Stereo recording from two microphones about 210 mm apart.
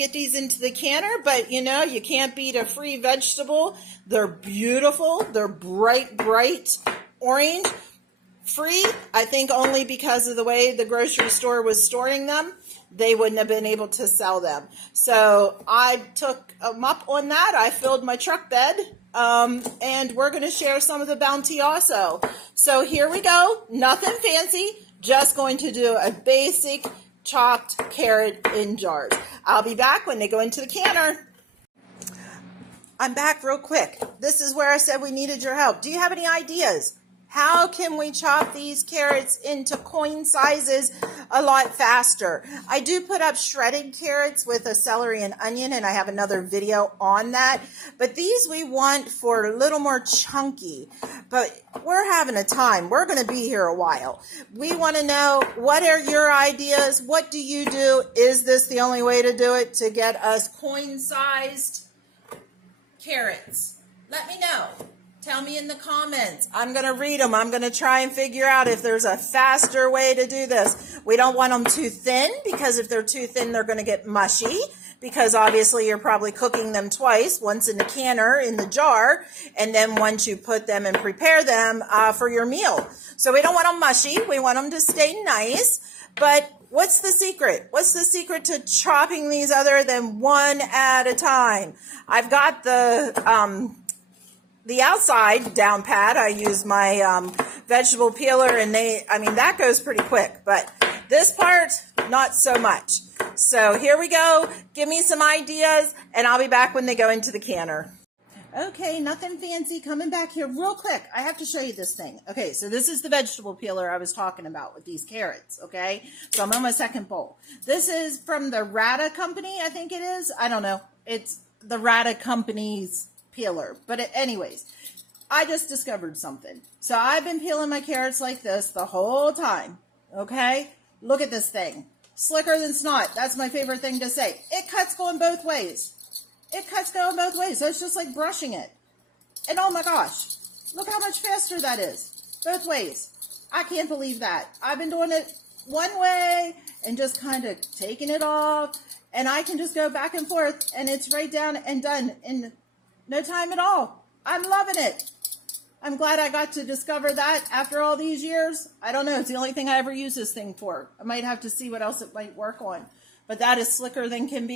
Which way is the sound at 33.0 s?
Centre (ahead or behind).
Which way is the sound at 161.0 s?
5° left (ahead or behind).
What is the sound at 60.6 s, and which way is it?
A woman's voice, 40° right (ahead or behind).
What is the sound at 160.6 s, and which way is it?
Speech, 25° left (ahead or behind).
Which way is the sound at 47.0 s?
10° right (ahead or behind).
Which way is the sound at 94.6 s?
5° right (ahead or behind).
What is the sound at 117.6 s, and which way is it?
A woman's voice, 10° left (ahead or behind).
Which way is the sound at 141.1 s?
10° left (ahead or behind).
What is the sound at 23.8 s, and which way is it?
Speech, 10° right (ahead or behind).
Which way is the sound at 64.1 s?
50° right (ahead or behind).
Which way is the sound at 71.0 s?
10° right (ahead or behind).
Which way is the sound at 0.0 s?
10° right (ahead or behind).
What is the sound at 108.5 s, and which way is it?
A woman's voice, 15° left (ahead or behind).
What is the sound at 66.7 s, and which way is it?
Speech, 10° right (ahead or behind).